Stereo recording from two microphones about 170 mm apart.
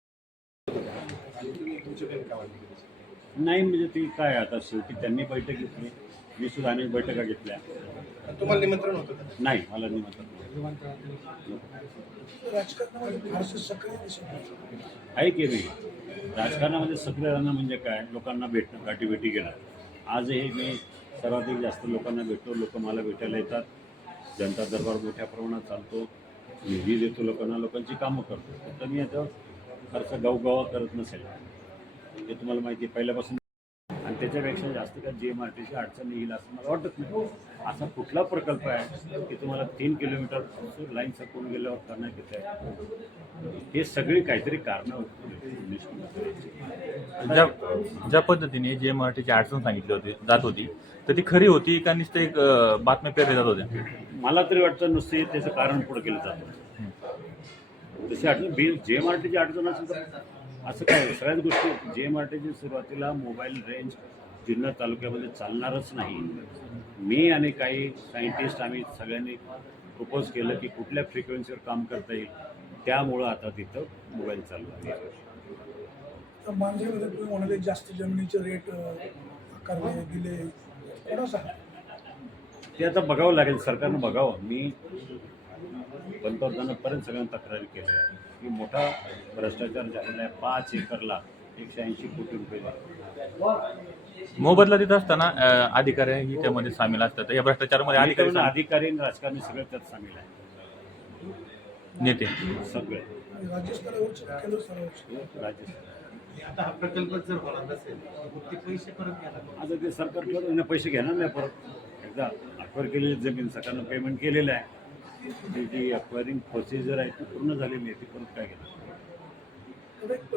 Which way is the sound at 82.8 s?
15° right (ahead or behind).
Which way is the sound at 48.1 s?
20° left (ahead or behind).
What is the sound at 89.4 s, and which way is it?
Speech, 20° right (ahead or behind).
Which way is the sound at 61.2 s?
15° right (ahead or behind).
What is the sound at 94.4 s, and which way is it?
A man's voice, 15° left (ahead or behind).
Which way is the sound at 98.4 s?
15° right (ahead or behind).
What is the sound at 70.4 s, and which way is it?
A man's voice, 15° right (ahead or behind).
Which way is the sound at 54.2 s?
20° right (ahead or behind).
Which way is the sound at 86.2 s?
20° right (ahead or behind).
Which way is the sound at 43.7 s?
15° right (ahead or behind).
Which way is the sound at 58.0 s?
15° right (ahead or behind).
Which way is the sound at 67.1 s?
15° right (ahead or behind).